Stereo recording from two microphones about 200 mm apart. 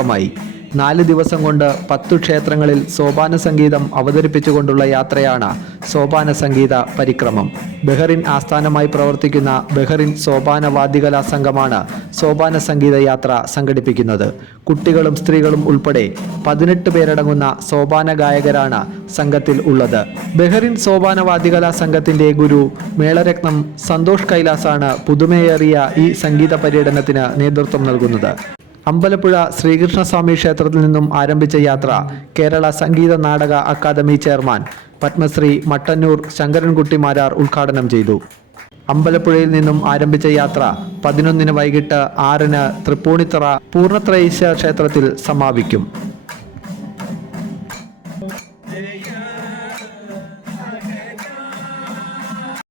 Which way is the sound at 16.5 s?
35° right (ahead or behind).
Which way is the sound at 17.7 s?
35° right (ahead or behind).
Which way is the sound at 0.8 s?
35° right (ahead or behind).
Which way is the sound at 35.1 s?
35° right (ahead or behind).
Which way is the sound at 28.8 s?
35° right (ahead or behind).